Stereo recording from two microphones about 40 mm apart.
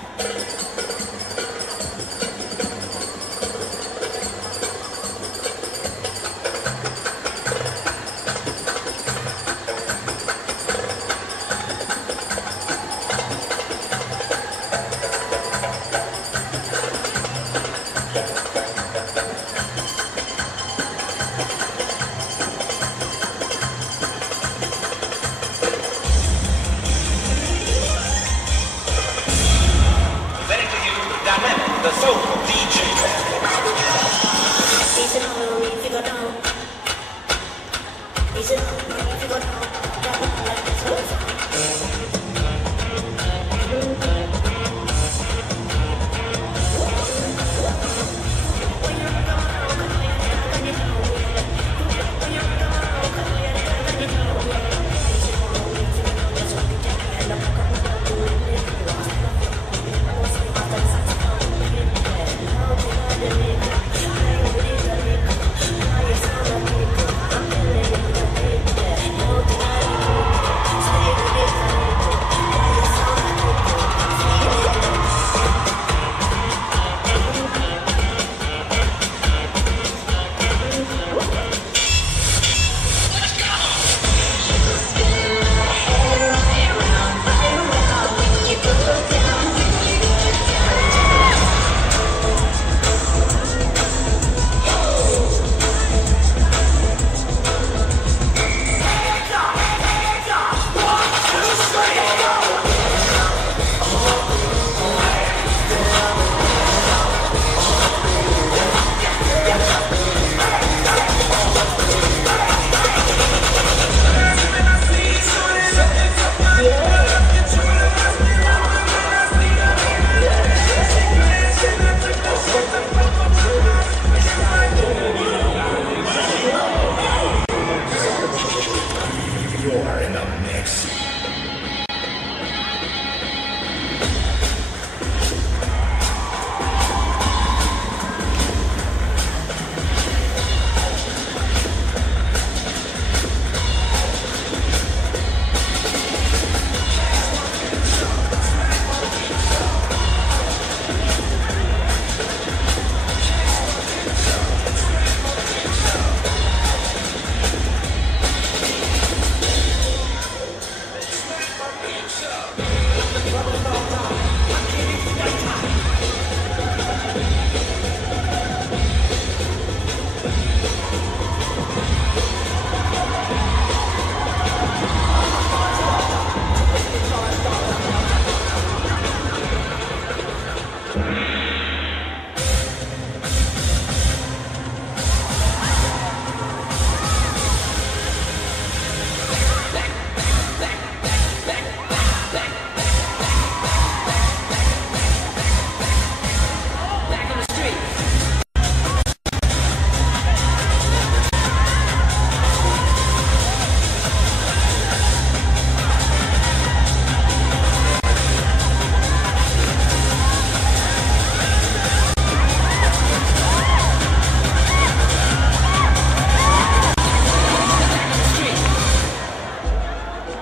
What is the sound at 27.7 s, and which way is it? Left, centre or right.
Music, left.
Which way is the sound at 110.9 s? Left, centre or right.
Right.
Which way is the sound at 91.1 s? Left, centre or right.
Right.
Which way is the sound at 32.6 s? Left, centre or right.
Right.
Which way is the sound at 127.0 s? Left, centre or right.
Right.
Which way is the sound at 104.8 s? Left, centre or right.
Right.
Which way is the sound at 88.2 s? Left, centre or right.
Right.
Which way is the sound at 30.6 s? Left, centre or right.
Right.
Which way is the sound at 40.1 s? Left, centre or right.
Right.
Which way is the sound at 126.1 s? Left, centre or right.
Right.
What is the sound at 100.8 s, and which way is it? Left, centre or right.
Music, right.